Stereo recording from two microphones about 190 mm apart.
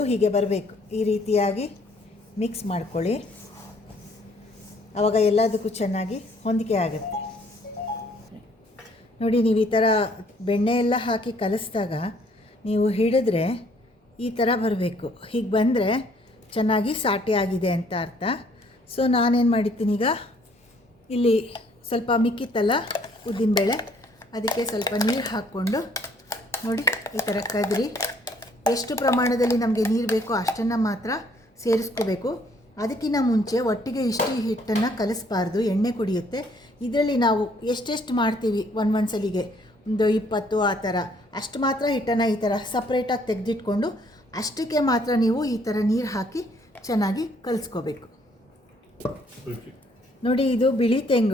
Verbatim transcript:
ಹೀಗೆ ಬರಬೇಕು. ಈ ರೀತಿಯಾಗಿ ಮಿಕ್ಸ್ ಮಾಡ್ಕೊಳ್ಳಿ. ಆವಾಗ ಎಲ್ಲದಕ್ಕೂ ಚೆನ್ನಾಗಿ ಹೊಂದಿಕೆ ಆಗುತ್ತೆ. ನೋಡಿ, ನೀವು ಈ ಥರ ಬೆಣ್ಣೆ ಎಲ್ಲ ಹಾಕಿ ಕಲಿಸಿದಾಗ ನೀವು ಹಿಡಿದ್ರೆ ಈ ಥರ ಬರಬೇಕು. ಹೀಗೆ ಬಂದರೆ ಚೆನ್ನಾಗಿ ಸಾಟಿ ಆಗಿದೆ ಅಂತ ಅರ್ಥ. ಸೊ ನಾನೇನು ಮಾಡಿರ್ತೀನಿ, ಈಗ ಇಲ್ಲಿ ಸ್ವಲ್ಪ ಮಿಕ್ಕಿತ್ತಲ್ಲ ಉದ್ದಿನಬೇಳೆ, ಅದಕ್ಕೆ ಸ್ವಲ್ಪ ನೀರು ಹಾಕ್ಕೊಂಡು ನೋಡಿ ಈ ಥರ ಕದರಿ, ಎಷ್ಟು ಪ್ರಮಾಣದಲ್ಲಿ ನಮಗೆ ನೀರು ಬೇಕೋ ಅಷ್ಟನ್ನು ಮಾತ್ರ ಸೇರಿಸ್ಕೋಬೇಕು. ಅದಕ್ಕಿಂತ ಮುಂಚೆ ಒಟ್ಟಿಗೆ ಇಷ್ಟು ಹಿಟ್ಟನ್ನು ಕಲಿಸ್ಬಾರ್ದು, ಎಣ್ಣೆ ಕುಡಿಯುತ್ತೆ. ಇದರಲ್ಲಿ ನಾವು ಎಷ್ಟೆಷ್ಟು ಮಾಡ್ತೀವಿ ಒಂದು ಒಂದು ಸಲಿಗೆ ಒಂದು ಇಪ್ಪತ್ತು ಆ ಥರ, ಅಷ್ಟು ಮಾತ್ರ ಹಿಟ್ಟನ್ನು ಈ ಥರ ಸಪ್ರೇಟಾಗಿ ತೆಗೆದಿಟ್ಕೊಂಡು ಅಷ್ಟಕ್ಕೆ ಮಾತ್ರ ನೀವು ಈ ಥರ ನೀರು ಹಾಕಿ ಚೆನ್ನಾಗಿ ಕಲಿಸ್ಕೋಬೇಕು. ನೋಡಿ, ಇದು ಬಿಳಿ ತೆಂಗು.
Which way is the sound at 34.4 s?
20° left (ahead or behind).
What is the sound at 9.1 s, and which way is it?
A woman's voice, 30° left (ahead or behind).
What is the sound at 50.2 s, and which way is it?
Speech, 30° left (ahead or behind).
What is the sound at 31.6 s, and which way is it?
A woman's voice, 15° left (ahead or behind).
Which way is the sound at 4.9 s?
30° left (ahead or behind).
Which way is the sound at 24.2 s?
20° left (ahead or behind).